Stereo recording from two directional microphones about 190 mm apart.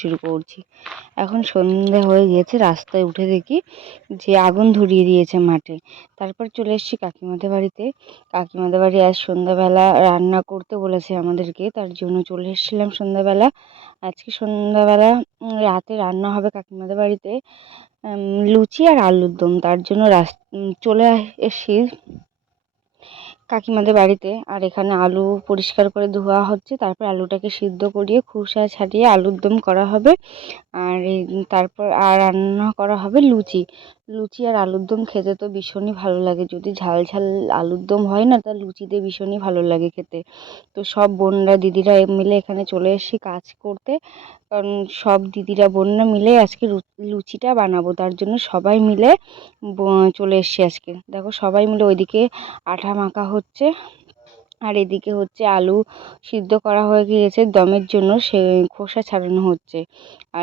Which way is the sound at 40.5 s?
25° right (ahead or behind).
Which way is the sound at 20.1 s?
30° right (ahead or behind).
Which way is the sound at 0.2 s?
5° right (ahead or behind).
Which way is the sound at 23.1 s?
35° right (ahead or behind).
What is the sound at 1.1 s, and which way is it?
Speech, 35° right (ahead or behind).